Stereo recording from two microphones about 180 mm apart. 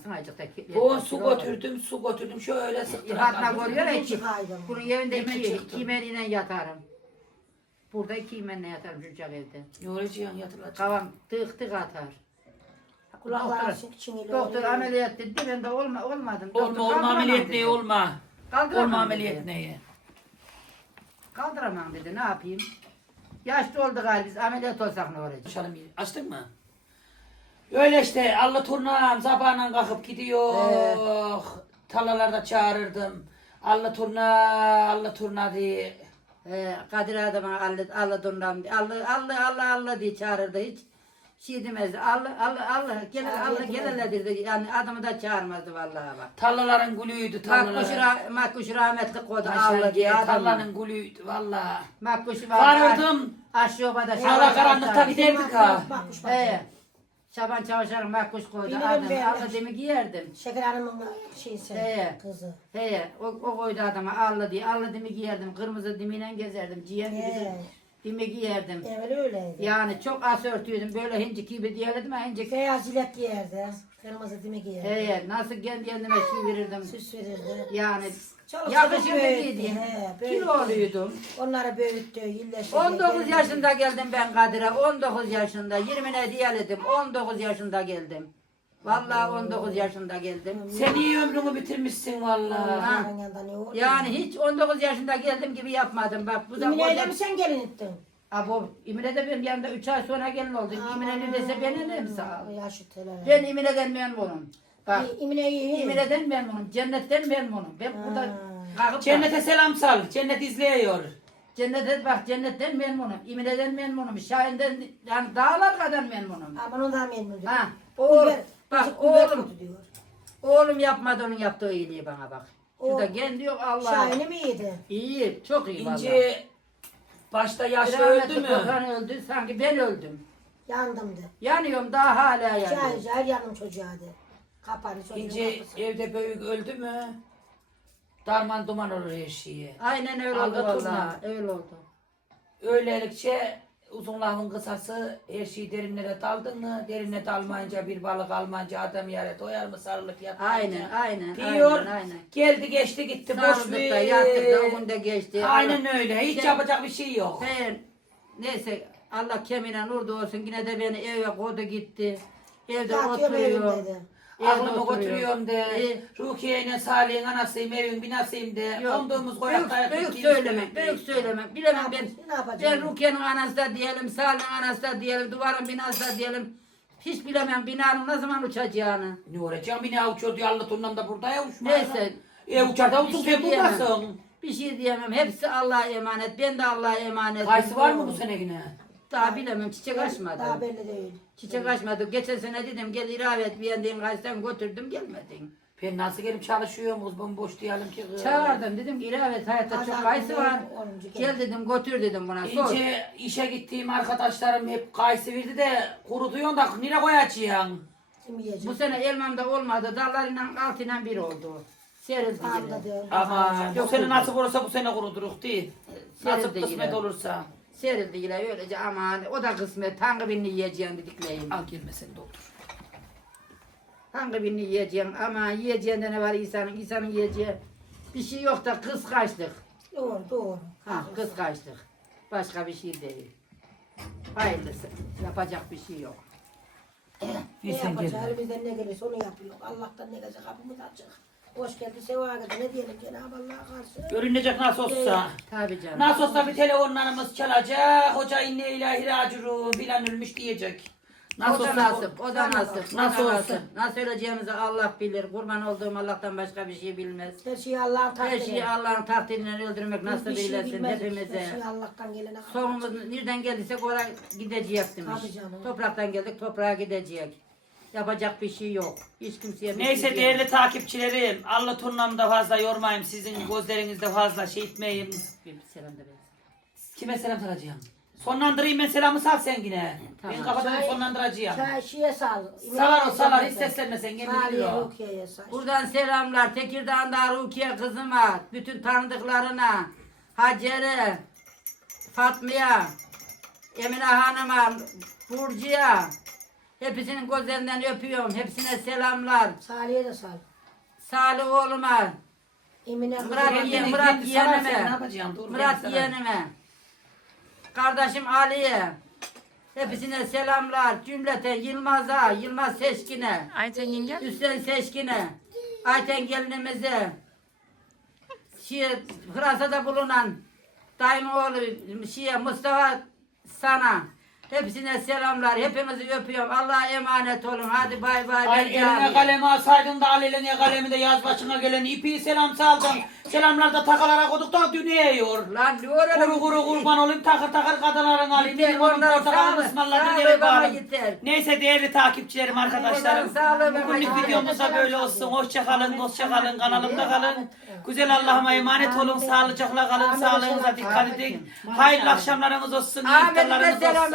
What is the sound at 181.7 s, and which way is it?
Speech, centre (ahead or behind).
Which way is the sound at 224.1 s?
Centre (ahead or behind).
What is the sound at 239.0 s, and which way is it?
A man's voice, 5° right (ahead or behind).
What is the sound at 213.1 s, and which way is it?
Speech, centre (ahead or behind).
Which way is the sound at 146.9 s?
Centre (ahead or behind).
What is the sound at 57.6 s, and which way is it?
Speech, 5° right (ahead or behind).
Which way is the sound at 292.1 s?
5° right (ahead or behind).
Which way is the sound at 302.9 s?
25° right (ahead or behind).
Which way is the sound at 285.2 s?
Centre (ahead or behind).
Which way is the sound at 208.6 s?
5° right (ahead or behind).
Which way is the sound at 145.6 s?
10° right (ahead or behind).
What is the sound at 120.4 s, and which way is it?
A man's voice, centre (ahead or behind).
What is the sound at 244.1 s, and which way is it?
A man's voice, centre (ahead or behind).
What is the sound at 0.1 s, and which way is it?
Speech, 5° right (ahead or behind).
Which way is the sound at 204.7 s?
Centre (ahead or behind).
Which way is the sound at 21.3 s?
10° right (ahead or behind).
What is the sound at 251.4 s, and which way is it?
A man's voice, centre (ahead or behind).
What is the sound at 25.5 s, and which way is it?
Speech, centre (ahead or behind).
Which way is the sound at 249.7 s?
50° left (ahead or behind).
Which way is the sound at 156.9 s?
Centre (ahead or behind).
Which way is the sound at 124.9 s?
5° right (ahead or behind).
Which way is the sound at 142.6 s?
Centre (ahead or behind).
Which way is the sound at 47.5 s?
Centre (ahead or behind).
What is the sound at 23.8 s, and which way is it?
A woman's voice, 10° right (ahead or behind).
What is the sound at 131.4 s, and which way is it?
A man's voice, 5° right (ahead or behind).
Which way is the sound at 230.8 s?
Centre (ahead or behind).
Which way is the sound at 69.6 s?
5° right (ahead or behind).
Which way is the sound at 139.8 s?
Centre (ahead or behind).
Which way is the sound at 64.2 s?
5° right (ahead or behind).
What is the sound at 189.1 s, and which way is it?
Speech, centre (ahead or behind).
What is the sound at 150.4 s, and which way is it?
A woman's voice, centre (ahead or behind).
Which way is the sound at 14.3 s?
10° right (ahead or behind).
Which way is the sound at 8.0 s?
5° right (ahead or behind).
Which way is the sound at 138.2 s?
Centre (ahead or behind).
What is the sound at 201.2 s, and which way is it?
Speech, 5° right (ahead or behind).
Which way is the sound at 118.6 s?
Centre (ahead or behind).